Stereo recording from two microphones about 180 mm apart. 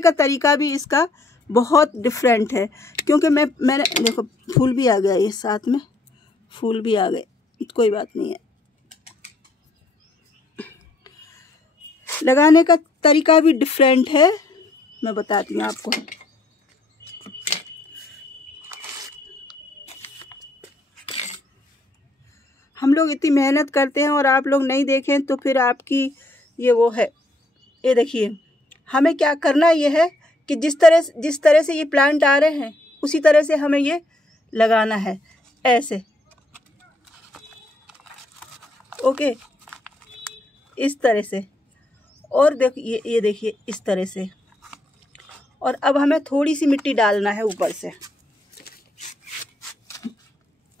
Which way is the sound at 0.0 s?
15° left (ahead or behind).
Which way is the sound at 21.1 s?
40° left (ahead or behind).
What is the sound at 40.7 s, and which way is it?
Speech, 10° left (ahead or behind).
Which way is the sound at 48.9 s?
40° left (ahead or behind).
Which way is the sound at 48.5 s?
60° left (ahead or behind).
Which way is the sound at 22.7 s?
20° left (ahead or behind).